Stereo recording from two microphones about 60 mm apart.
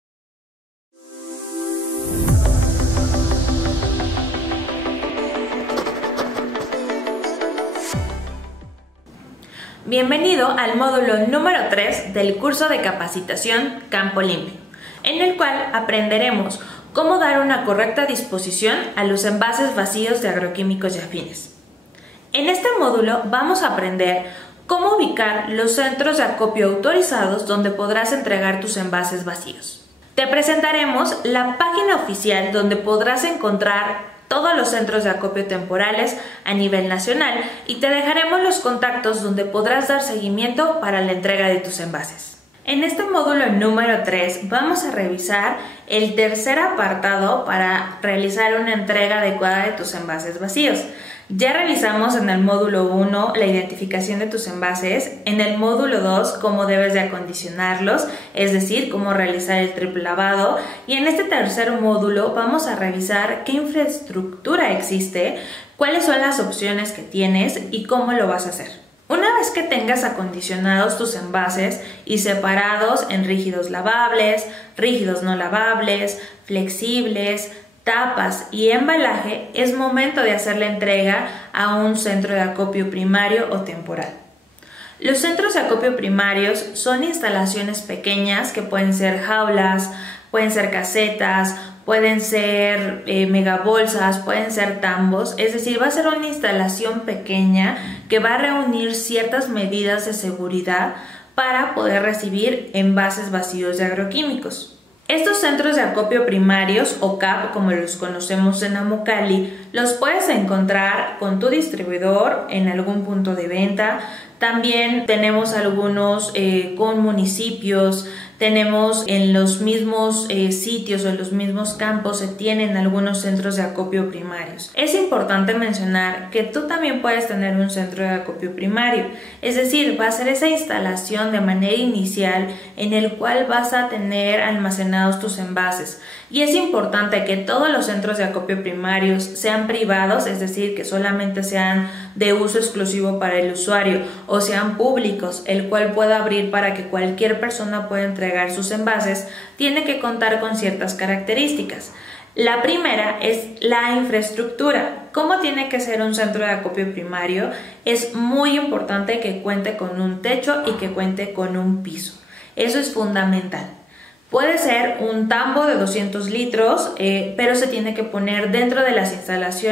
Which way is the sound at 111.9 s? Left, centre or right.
Left.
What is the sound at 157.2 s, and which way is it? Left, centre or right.
Speech, centre.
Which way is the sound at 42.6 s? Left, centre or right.
Centre.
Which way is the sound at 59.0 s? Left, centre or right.
Left.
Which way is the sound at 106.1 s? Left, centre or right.
Centre.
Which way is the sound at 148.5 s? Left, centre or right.
Centre.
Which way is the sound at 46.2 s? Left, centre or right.
Centre.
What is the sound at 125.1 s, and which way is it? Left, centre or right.
A woman's voice, left.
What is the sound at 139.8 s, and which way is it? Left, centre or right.
A woman's voice, centre.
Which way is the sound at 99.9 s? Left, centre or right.
Centre.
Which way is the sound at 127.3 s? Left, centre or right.
Centre.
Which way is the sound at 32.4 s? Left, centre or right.
Centre.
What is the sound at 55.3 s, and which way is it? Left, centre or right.
A woman's voice, left.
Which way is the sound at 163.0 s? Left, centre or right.
Left.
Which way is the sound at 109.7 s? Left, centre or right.
Centre.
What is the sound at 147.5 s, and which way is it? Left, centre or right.
A woman's voice, centre.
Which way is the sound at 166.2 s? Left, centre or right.
Centre.